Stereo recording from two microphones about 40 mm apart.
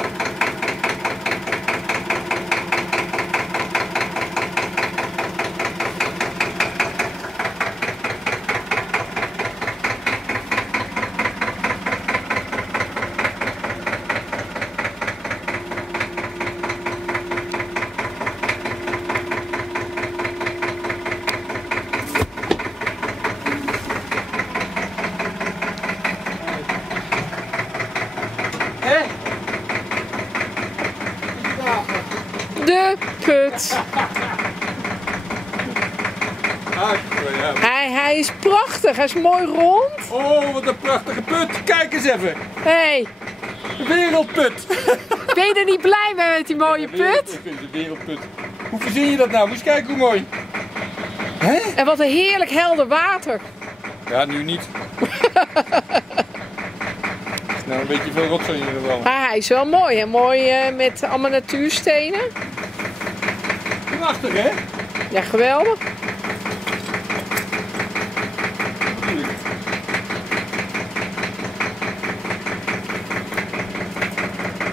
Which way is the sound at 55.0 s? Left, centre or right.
Centre.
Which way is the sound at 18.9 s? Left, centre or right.
Centre.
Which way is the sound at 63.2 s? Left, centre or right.
Centre.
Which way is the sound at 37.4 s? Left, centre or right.
Centre.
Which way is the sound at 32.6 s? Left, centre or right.
Centre.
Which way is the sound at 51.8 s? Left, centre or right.
Centre.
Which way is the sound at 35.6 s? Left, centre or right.
Centre.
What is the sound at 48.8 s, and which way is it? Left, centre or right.
Speech, centre.